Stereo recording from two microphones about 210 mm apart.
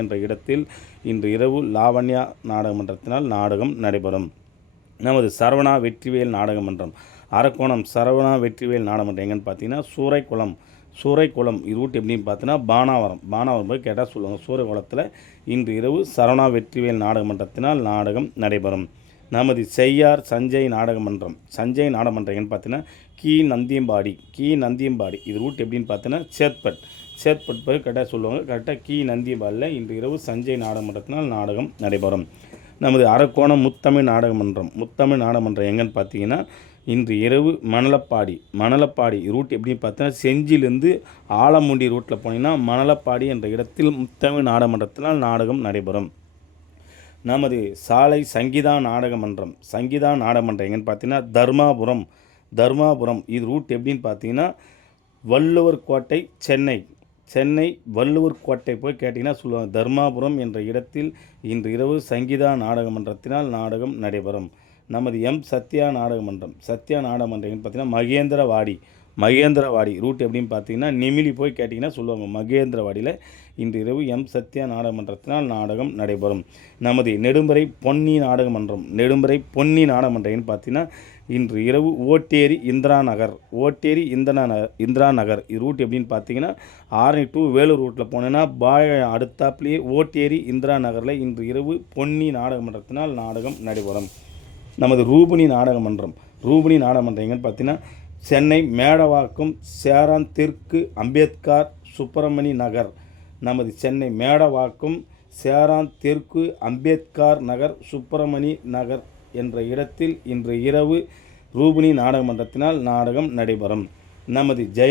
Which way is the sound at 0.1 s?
45° left (ahead or behind).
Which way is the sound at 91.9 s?
40° left (ahead or behind).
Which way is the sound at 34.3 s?
40° left (ahead or behind).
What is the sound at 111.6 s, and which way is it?
A man's voice, 40° left (ahead or behind).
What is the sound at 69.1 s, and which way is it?
Speech, 40° left (ahead or behind).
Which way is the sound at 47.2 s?
40° left (ahead or behind).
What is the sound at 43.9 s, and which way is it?
Speech, 35° left (ahead or behind).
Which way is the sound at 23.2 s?
35° left (ahead or behind).